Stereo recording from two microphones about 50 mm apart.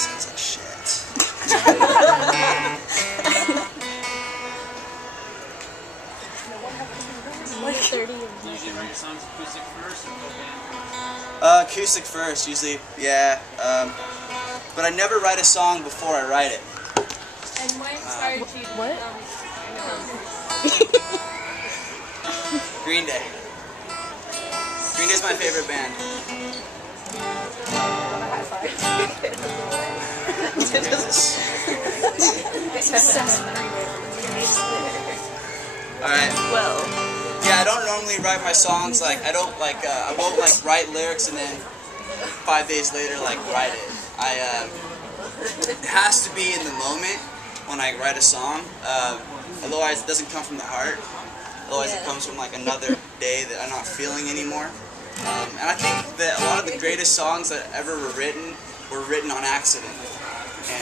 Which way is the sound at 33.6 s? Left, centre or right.
Centre.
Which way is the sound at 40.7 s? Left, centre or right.
Centre.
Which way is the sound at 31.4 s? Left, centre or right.
Left.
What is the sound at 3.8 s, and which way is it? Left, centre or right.
Music, centre.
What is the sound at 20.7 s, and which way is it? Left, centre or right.
Speech, left.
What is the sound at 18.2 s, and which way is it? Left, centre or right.
Music, left.